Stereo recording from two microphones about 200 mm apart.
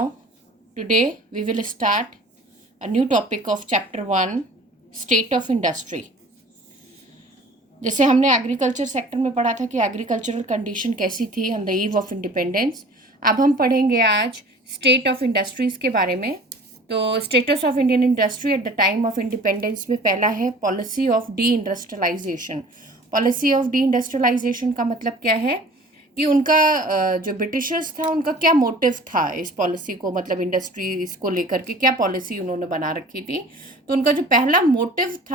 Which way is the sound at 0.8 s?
40° right (ahead or behind).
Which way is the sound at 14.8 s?
60° right (ahead or behind).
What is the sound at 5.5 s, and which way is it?
A woman's voice, 40° right (ahead or behind).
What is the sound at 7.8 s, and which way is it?
A woman's voice, 40° right (ahead or behind).